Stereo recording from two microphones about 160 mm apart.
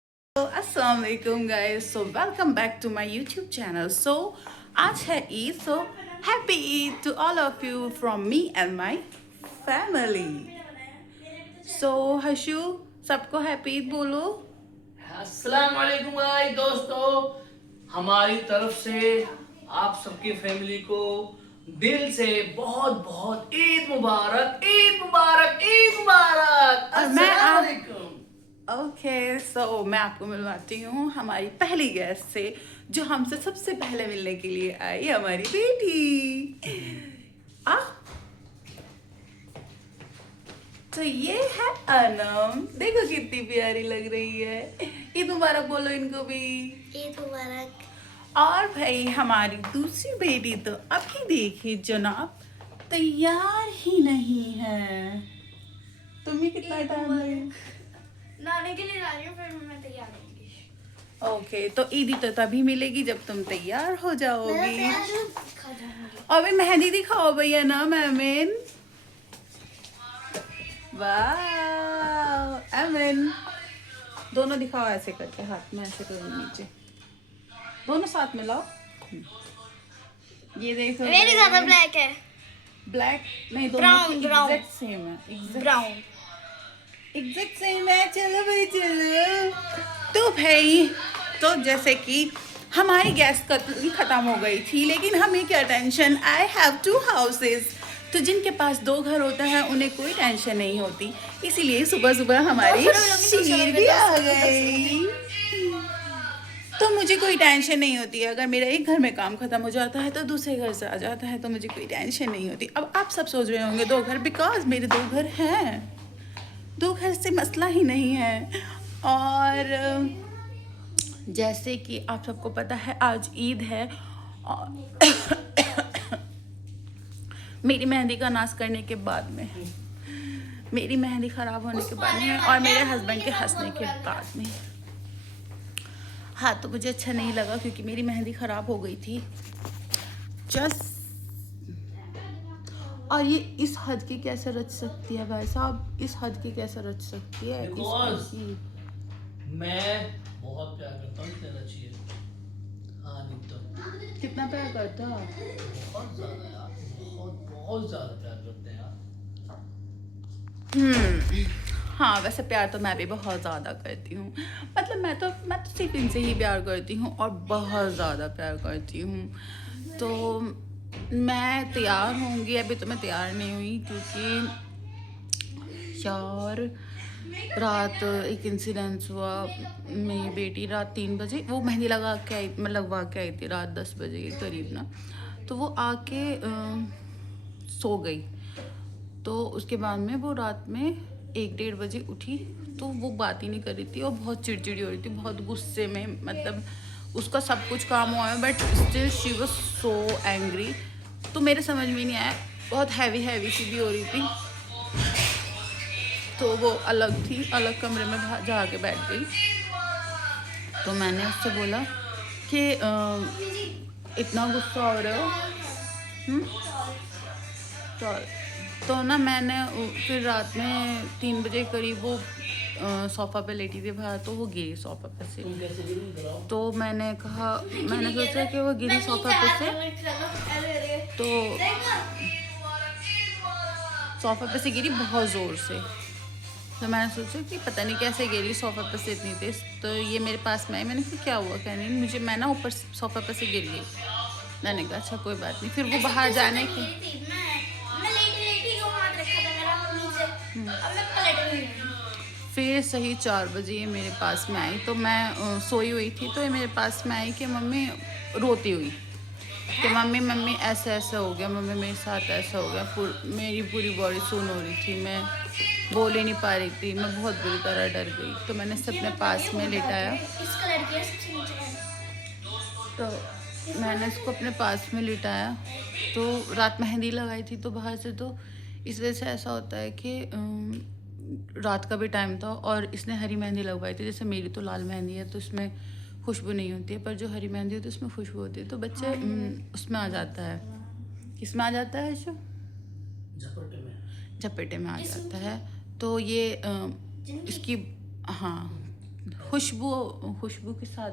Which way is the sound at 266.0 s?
5° right (ahead or behind).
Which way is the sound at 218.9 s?
5° right (ahead or behind).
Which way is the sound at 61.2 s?
15° right (ahead or behind).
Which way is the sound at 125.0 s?
5° right (ahead or behind).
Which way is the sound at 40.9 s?
15° right (ahead or behind).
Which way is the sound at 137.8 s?
Centre (ahead or behind).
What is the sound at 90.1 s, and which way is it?
A woman's voice, 5° right (ahead or behind).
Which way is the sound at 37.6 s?
10° right (ahead or behind).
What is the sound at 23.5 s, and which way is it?
Speech, 15° left (ahead or behind).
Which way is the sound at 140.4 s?
10° left (ahead or behind).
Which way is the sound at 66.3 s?
10° right (ahead or behind).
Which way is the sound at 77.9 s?
35° right (ahead or behind).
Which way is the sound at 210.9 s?
Centre (ahead or behind).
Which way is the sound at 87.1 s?
45° right (ahead or behind).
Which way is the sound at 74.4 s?
15° right (ahead or behind).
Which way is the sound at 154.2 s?
60° left (ahead or behind).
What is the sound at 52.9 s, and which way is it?
A woman's voice, 25° right (ahead or behind).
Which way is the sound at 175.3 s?
Centre (ahead or behind).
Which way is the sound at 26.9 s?
10° right (ahead or behind).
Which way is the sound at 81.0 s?
40° left (ahead or behind).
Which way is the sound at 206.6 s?
5° right (ahead or behind).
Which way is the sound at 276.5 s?
Centre (ahead or behind).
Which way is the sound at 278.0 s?
5° left (ahead or behind).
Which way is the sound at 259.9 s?
Centre (ahead or behind).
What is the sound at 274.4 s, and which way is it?
A woman's voice, 5° right (ahead or behind).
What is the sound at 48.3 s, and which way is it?
A woman's voice, 10° right (ahead or behind).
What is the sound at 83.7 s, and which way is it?
Speech, 45° left (ahead or behind).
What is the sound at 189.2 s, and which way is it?
A woman's voice, 5° right (ahead or behind).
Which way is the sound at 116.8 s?
5° right (ahead or behind).